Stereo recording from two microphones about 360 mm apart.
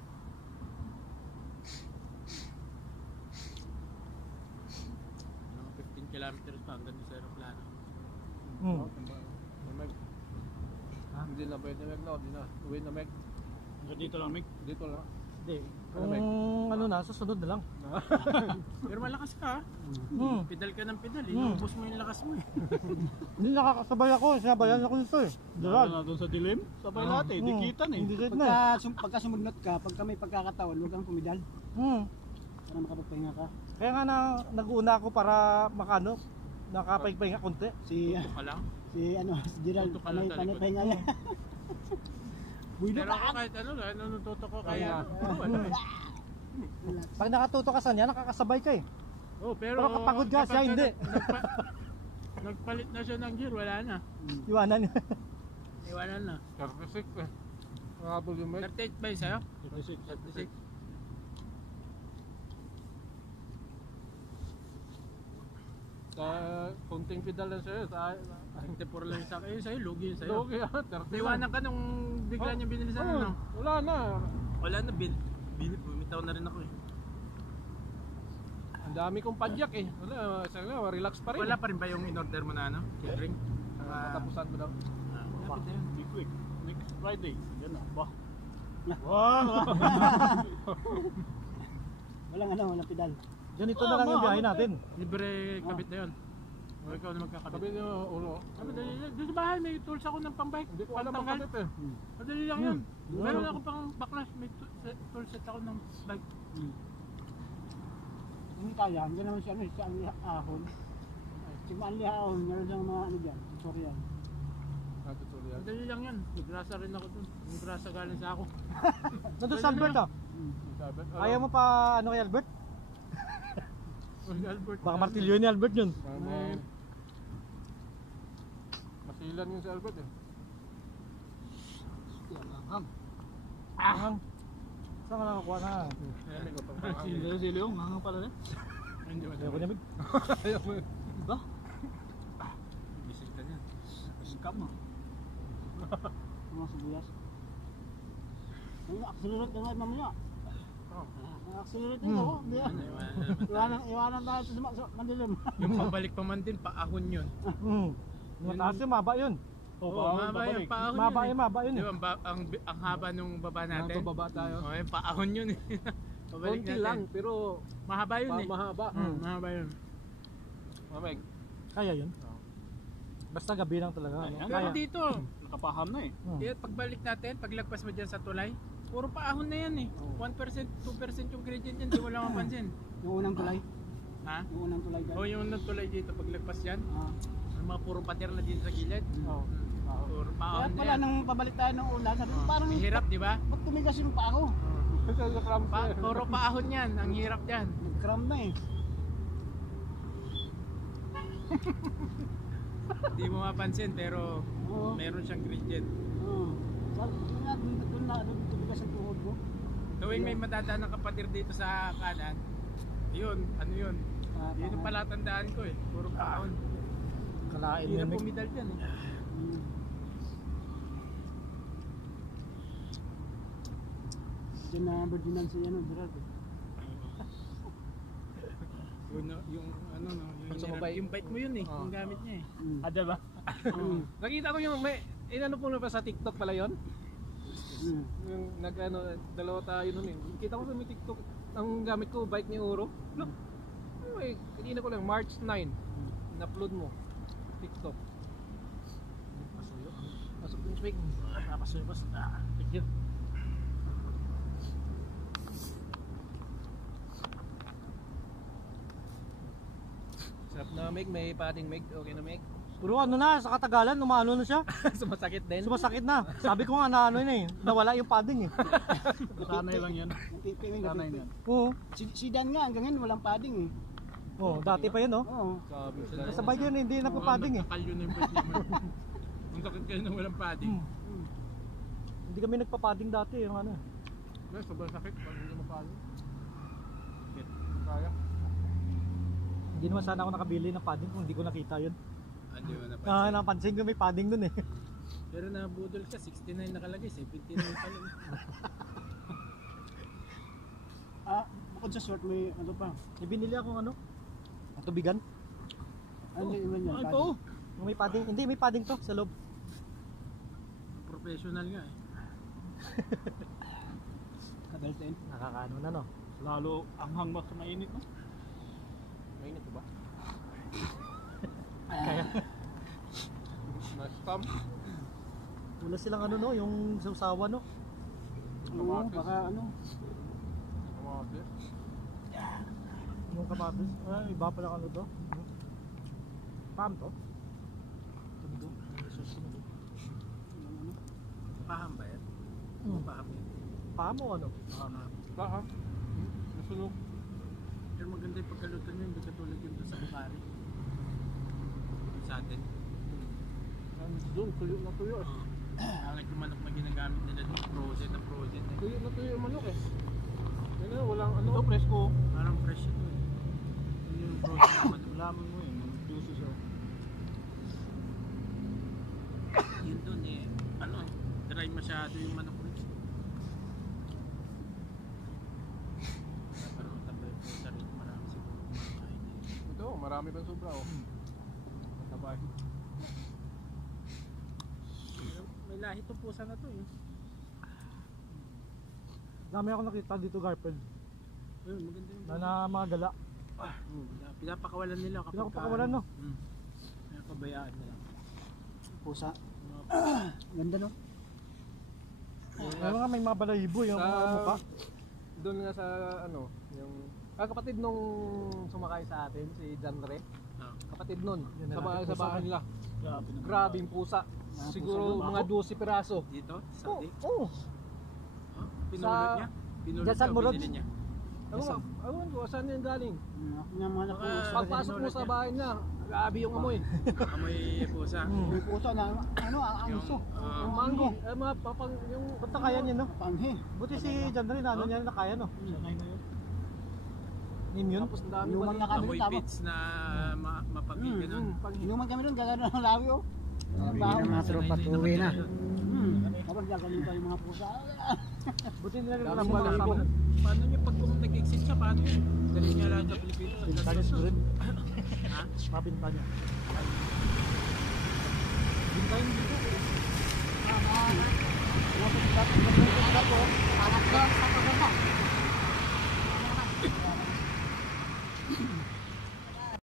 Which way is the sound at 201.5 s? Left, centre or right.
Centre.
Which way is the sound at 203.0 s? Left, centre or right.
Centre.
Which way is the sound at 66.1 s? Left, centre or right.
Centre.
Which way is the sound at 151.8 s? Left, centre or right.
Centre.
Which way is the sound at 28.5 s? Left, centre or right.
Centre.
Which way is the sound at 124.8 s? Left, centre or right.
Centre.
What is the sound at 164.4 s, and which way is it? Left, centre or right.
Speech, centre.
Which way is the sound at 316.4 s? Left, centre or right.
Centre.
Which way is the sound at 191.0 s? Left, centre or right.
Centre.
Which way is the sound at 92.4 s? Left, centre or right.
Centre.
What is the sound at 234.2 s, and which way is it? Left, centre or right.
Speech, centre.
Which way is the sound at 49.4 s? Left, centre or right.
Centre.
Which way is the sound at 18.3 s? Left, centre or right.
Centre.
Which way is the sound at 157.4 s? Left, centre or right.
Centre.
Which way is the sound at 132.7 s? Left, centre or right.
Centre.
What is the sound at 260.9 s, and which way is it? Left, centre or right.
Speech, centre.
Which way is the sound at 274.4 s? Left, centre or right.
Centre.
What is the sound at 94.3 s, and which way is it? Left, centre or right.
Speech, centre.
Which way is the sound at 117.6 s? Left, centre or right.
Centre.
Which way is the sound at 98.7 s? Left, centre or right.
Centre.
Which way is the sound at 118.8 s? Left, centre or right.
Centre.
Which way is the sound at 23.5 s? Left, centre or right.
Centre.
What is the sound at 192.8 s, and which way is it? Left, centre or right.
Speech, centre.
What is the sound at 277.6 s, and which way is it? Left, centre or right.
Speech, centre.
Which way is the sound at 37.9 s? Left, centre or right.
Centre.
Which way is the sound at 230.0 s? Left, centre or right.
Centre.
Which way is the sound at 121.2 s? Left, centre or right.
Centre.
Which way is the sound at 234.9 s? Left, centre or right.
Centre.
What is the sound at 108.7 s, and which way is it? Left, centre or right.
Speech, centre.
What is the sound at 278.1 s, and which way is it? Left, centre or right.
Speech, centre.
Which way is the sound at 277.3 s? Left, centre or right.
Centre.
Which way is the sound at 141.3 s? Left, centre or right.
Centre.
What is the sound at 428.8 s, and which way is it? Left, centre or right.
Speech, centre.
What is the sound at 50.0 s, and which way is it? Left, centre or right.
Speech, centre.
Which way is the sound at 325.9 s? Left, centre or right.
Centre.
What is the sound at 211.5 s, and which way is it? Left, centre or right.
Vehicle, centre.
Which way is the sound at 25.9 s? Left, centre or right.
Centre.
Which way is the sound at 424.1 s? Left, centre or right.
Centre.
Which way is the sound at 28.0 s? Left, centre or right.
Centre.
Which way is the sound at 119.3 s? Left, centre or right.
Centre.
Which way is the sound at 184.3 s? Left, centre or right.
Centre.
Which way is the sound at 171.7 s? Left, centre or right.
Centre.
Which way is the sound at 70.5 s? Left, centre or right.
Centre.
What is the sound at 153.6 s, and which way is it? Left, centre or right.
Speech, centre.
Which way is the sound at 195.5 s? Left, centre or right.
Centre.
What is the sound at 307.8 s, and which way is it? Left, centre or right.
Speech, centre.